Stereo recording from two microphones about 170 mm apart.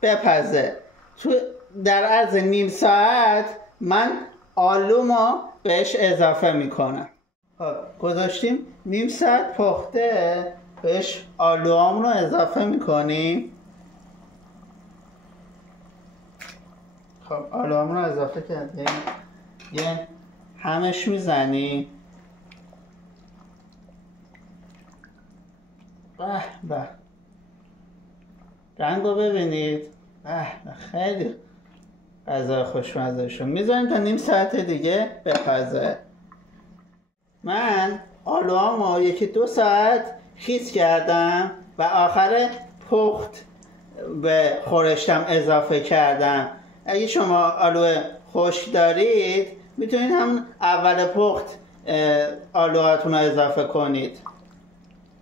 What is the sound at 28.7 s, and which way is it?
Speech, 35° left (ahead or behind).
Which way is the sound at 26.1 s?
35° left (ahead or behind).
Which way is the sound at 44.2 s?
35° left (ahead or behind).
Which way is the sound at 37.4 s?
35° left (ahead or behind).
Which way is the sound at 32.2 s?
35° left (ahead or behind).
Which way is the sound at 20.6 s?
40° left (ahead or behind).